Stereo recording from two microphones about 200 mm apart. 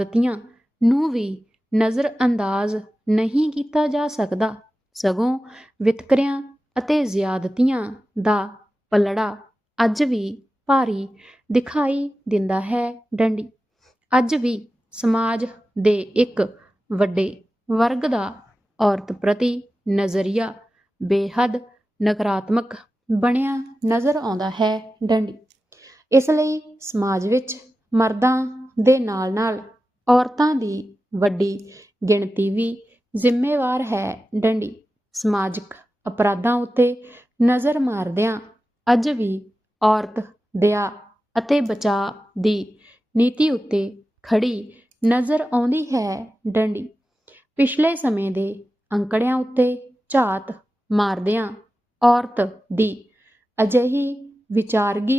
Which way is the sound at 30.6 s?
15° right (ahead or behind).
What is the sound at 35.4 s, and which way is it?
Speech, 10° right (ahead or behind).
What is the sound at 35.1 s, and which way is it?
A woman's voice, centre (ahead or behind).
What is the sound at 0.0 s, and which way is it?
A woman's voice, 5° right (ahead or behind).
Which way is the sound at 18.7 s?
Centre (ahead or behind).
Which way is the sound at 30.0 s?
Centre (ahead or behind).